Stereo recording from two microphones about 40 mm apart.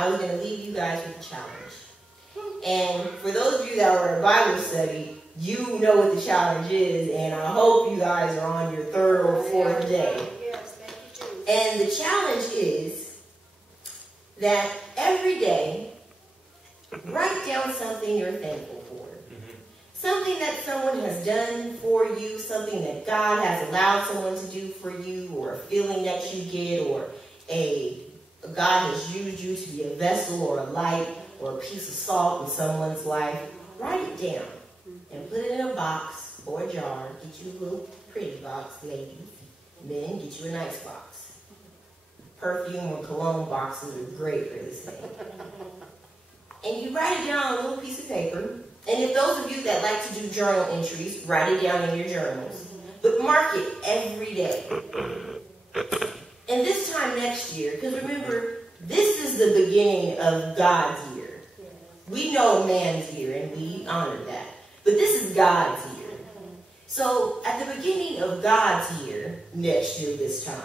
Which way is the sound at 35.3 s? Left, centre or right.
Centre.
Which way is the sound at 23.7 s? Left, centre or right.
Centre.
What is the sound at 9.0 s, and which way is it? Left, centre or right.
A woman's voice, centre.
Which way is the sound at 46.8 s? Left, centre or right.
Centre.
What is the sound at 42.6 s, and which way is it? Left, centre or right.
Speech, centre.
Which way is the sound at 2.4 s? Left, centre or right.
Centre.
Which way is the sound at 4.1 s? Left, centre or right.
Centre.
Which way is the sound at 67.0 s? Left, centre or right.
Centre.